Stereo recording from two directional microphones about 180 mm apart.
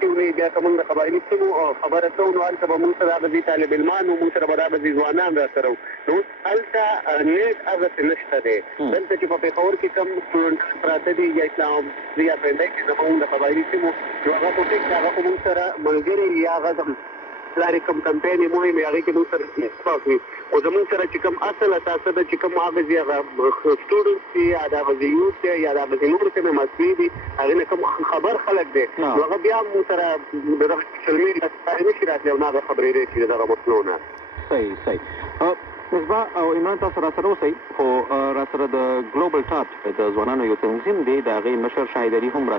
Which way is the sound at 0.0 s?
25° right (ahead or behind).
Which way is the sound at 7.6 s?
40° right (ahead or behind).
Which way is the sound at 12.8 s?
30° right (ahead or behind).